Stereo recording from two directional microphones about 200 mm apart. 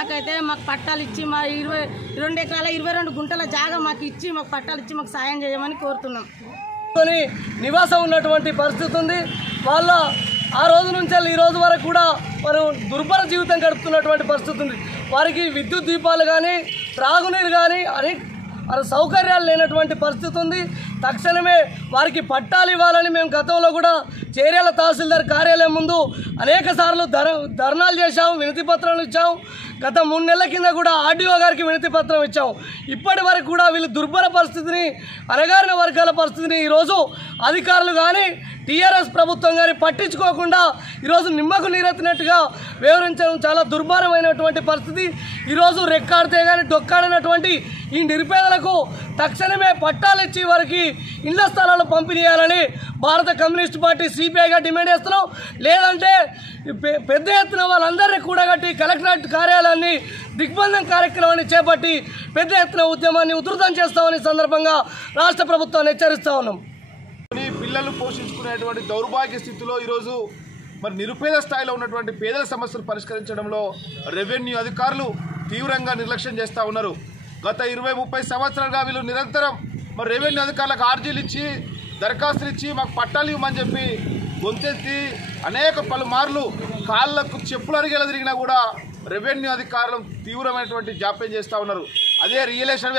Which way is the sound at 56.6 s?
5° left (ahead or behind).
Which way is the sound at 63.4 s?
5° left (ahead or behind).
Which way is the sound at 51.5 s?
5° left (ahead or behind).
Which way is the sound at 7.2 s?
5° left (ahead or behind).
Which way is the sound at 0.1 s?
10° left (ahead or behind).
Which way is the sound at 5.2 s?
10° left (ahead or behind).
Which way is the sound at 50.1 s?
25° left (ahead or behind).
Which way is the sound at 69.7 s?
5° left (ahead or behind).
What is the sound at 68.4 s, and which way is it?
Speech, 5° left (ahead or behind).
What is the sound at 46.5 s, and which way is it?
A man's voice, 5° left (ahead or behind).